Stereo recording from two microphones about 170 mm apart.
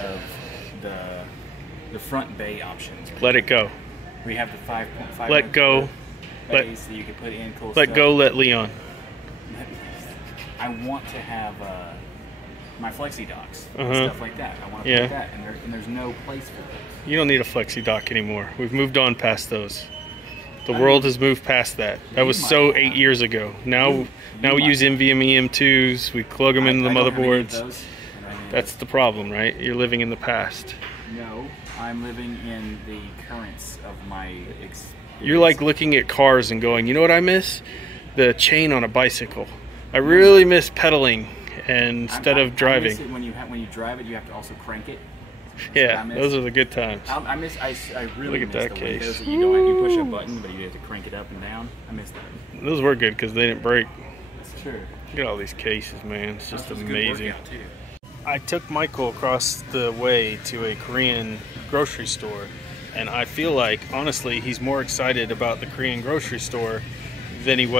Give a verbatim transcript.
of the the front bay options. Let it go. We have the five point five. Let go. Let, so you can put in cool let stuff. go. Let Leon. I want to have uh, my flexi docks and uh-huh. stuff like that. I want to yeah. put that, and, there, and there's no place for those. You don't need a flexi dock anymore. We've moved on past those. The I world mean, has moved past that. That was so have. eight years ago. Now, you, now you we use NVMe M twos. We plug them I, into the I motherboards. Those, That's the problem, right? You're living in the past. No, I'm living in the currents of my experience. You're like looking at cars and going, you know what I miss? The chain on a bicycle. I really miss pedaling instead I, I, of driving. I miss it when you have, when you drive it, you have to also crank it. Yeah, those are the good times. I, I miss. I, I really Look at miss that the case. windows that you go and you push a button, but you have to crank it up and down. I miss that. Those were good because they didn't break. That's true. Look at all these cases, man. It's just amazing. I took Michael across the way to a Korean grocery store, and I feel like, honestly, he's more excited about the Korean grocery store than he was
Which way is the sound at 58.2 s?
10° right (ahead or behind).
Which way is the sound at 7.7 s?
15° left (ahead or behind).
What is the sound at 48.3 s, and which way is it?
Speech, 15° left (ahead or behind).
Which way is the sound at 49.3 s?
5° left (ahead or behind).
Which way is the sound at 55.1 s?
15° left (ahead or behind).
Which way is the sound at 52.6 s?
15° left (ahead or behind).